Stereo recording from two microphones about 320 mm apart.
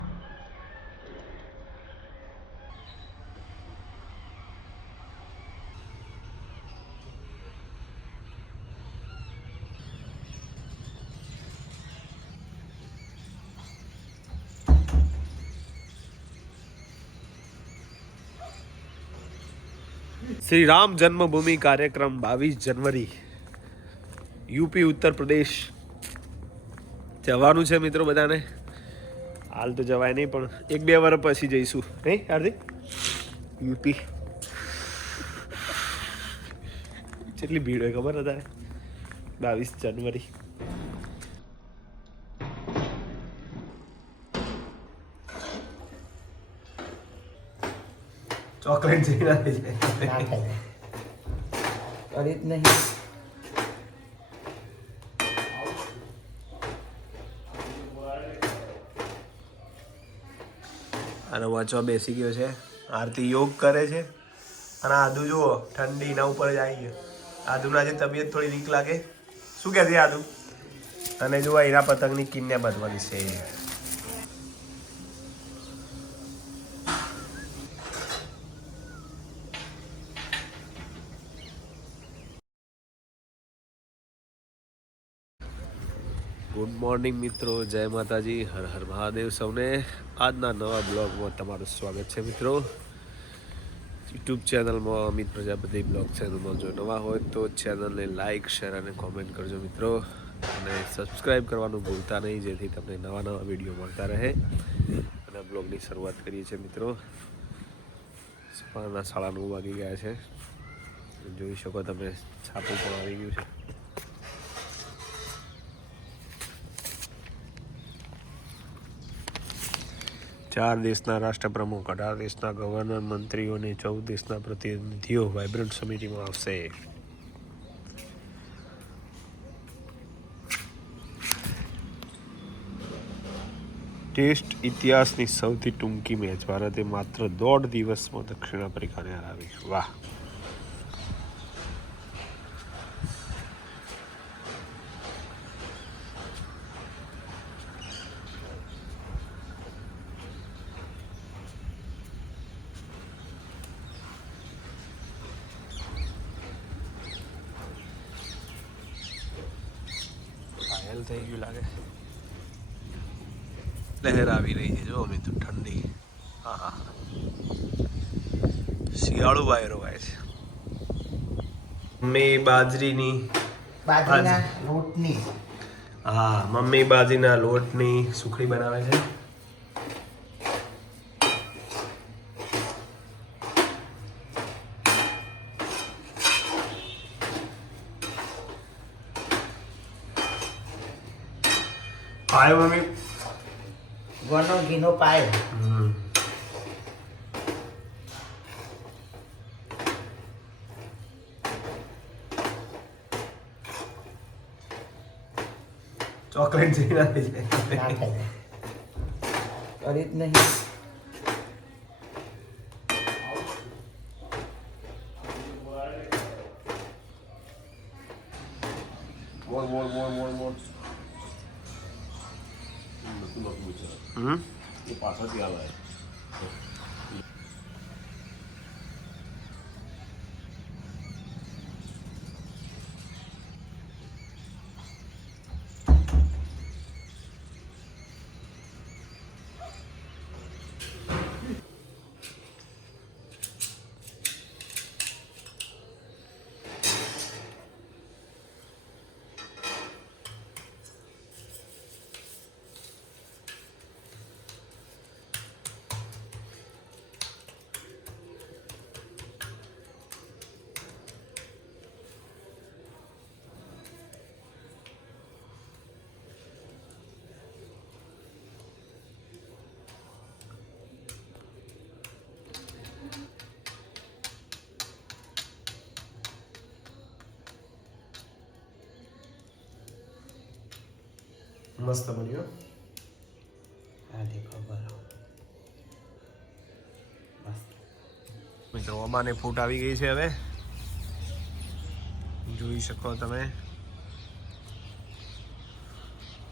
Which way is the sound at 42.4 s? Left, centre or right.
Centre.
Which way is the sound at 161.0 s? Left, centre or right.
Centre.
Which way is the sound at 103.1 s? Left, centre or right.
Centre.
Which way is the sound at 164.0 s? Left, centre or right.
Centre.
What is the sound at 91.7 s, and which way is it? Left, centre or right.
Speech, centre.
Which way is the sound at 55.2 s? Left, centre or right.
Centre.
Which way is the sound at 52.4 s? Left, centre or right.
Centre.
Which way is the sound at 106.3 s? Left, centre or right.
Centre.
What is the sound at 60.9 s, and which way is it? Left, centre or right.
Speech, centre.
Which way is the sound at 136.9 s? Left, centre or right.
Centre.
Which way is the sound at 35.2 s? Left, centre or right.
Centre.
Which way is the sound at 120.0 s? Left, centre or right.
Centre.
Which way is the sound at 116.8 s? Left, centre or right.
Right.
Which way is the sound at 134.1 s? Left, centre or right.
Centre.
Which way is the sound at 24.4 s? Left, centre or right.
Centre.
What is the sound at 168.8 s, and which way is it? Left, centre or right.
A man's voice, centre.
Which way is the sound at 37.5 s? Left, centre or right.
Centre.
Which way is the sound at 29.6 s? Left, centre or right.
Centre.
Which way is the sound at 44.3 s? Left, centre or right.
Centre.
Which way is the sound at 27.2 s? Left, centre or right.
Centre.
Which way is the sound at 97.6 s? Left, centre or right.
Centre.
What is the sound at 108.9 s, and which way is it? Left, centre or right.
Speech, centre.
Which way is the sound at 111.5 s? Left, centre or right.
Centre.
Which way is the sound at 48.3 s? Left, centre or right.
Centre.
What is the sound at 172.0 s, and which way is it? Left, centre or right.
A man's voice, centre.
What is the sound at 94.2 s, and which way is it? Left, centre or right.
Speech, centre.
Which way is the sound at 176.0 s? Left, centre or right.
Centre.